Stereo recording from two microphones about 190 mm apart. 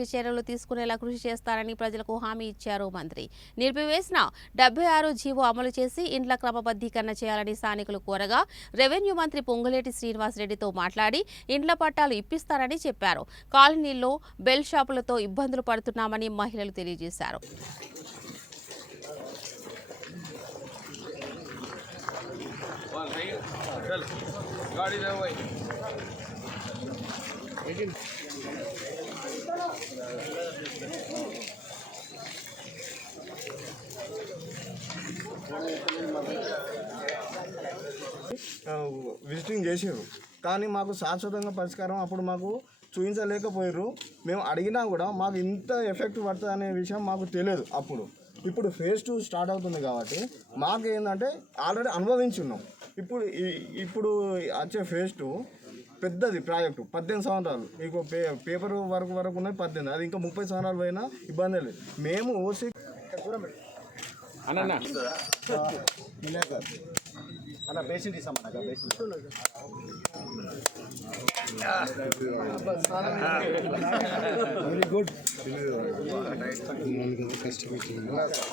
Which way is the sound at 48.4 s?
25° left (ahead or behind).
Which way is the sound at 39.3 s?
Centre (ahead or behind).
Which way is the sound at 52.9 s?
10° right (ahead or behind).